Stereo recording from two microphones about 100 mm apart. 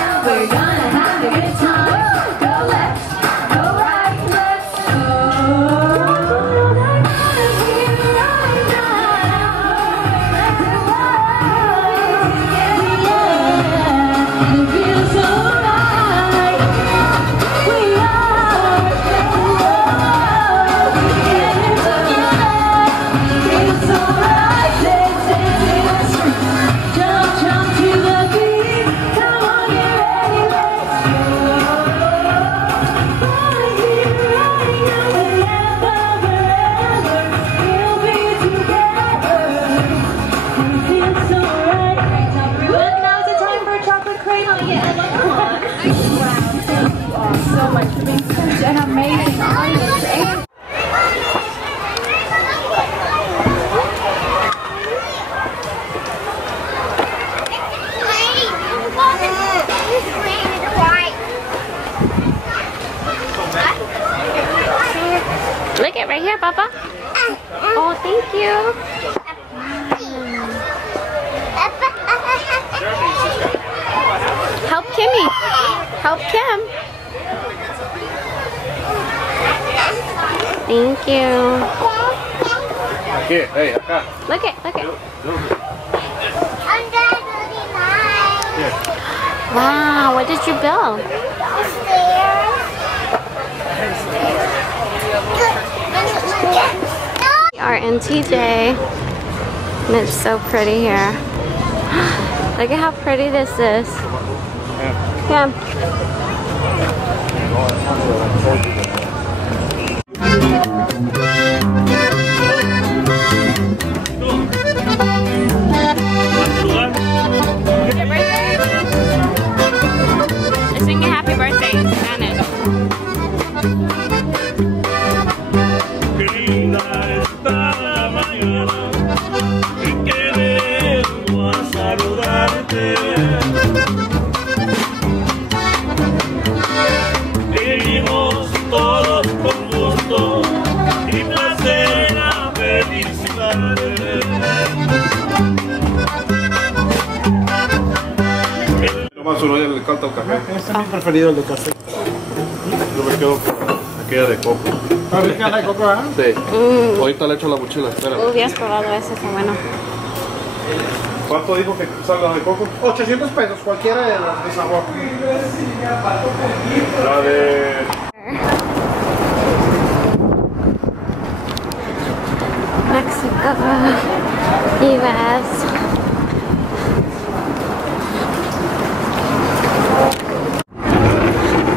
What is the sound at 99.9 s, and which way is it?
Speech, centre (ahead or behind).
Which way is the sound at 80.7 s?
Centre (ahead or behind).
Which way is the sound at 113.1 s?
5° left (ahead or behind).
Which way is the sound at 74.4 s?
Centre (ahead or behind).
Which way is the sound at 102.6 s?
Centre (ahead or behind).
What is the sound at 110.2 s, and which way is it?
Music, 5° left (ahead or behind).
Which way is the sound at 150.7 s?
Centre (ahead or behind).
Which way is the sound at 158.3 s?
Centre (ahead or behind).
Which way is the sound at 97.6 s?
Centre (ahead or behind).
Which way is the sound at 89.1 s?
Centre (ahead or behind).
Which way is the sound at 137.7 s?
5° right (ahead or behind).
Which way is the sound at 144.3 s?
Centre (ahead or behind).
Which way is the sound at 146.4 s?
Centre (ahead or behind).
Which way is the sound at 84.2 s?
5° left (ahead or behind).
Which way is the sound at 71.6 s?
Centre (ahead or behind).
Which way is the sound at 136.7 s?
10° left (ahead or behind).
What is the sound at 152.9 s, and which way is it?
Speech, centre (ahead or behind).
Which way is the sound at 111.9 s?
Centre (ahead or behind).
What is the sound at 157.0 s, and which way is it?
Speech, 15° right (ahead or behind).